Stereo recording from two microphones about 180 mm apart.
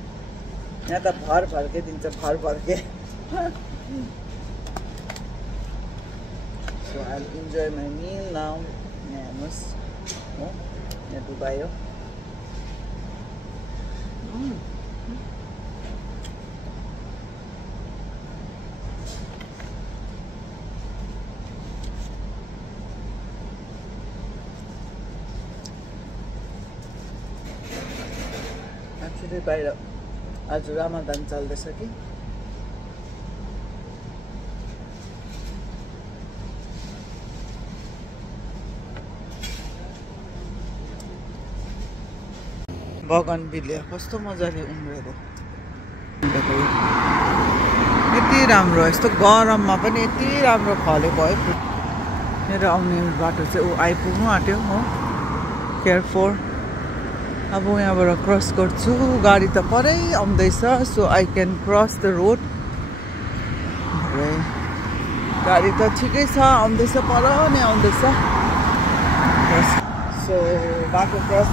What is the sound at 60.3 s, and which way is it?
Speech, centre (ahead or behind).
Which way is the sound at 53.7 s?
10° left (ahead or behind).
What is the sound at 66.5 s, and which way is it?
Speech, 20° left (ahead or behind).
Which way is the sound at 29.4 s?
Centre (ahead or behind).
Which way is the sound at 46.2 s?
40° right (ahead or behind).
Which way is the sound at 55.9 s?
10° left (ahead or behind).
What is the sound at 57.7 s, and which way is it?
Speech, 5° right (ahead or behind).